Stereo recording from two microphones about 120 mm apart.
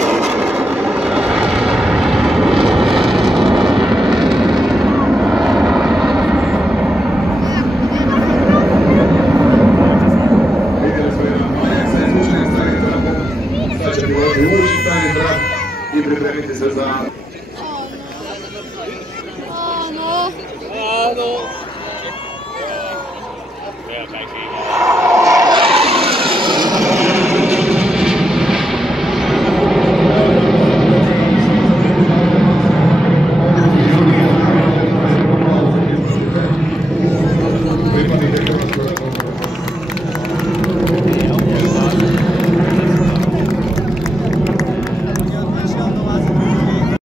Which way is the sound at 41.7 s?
Centre (ahead or behind).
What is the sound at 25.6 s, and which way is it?
Vehicle, 55° right (ahead or behind).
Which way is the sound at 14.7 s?
Centre (ahead or behind).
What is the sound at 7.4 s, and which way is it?
Vehicle, 35° right (ahead or behind).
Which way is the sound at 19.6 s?
90° right.